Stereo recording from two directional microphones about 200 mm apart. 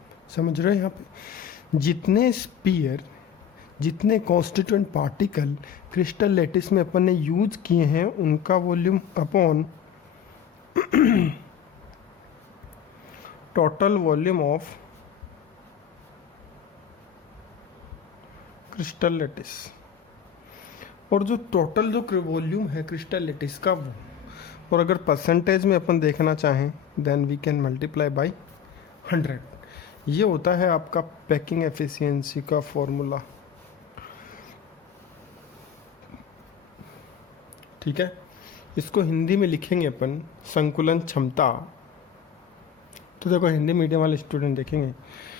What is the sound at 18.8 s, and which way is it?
Speech, 45° left (ahead or behind).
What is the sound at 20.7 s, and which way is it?
Speech, 40° left (ahead or behind).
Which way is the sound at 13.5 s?
45° left (ahead or behind).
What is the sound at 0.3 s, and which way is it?
Speech, 55° left (ahead or behind).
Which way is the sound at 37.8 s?
50° left (ahead or behind).